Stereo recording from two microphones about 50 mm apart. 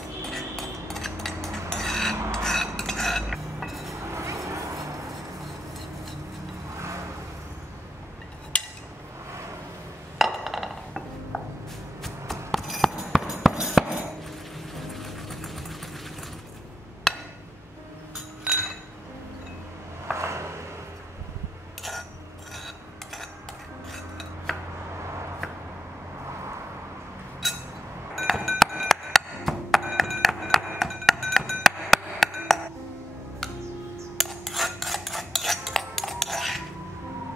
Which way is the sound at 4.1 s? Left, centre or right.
Right.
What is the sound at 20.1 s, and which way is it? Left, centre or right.
Vehicle, right.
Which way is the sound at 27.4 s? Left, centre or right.
Centre.